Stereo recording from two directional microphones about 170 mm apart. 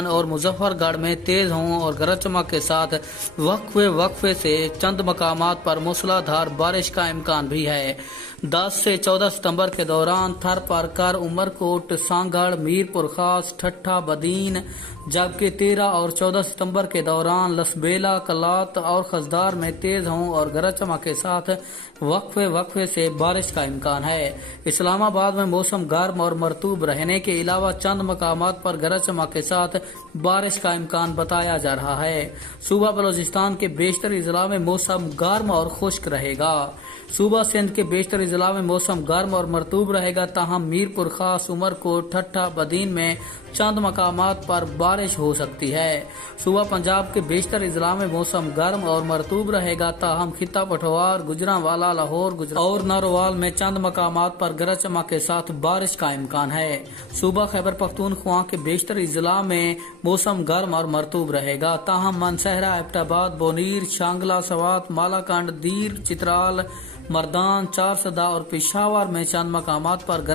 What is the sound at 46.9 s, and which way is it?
Speech, 25° left (ahead or behind).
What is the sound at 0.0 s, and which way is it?
A man's voice, 25° left (ahead or behind).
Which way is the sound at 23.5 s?
30° left (ahead or behind).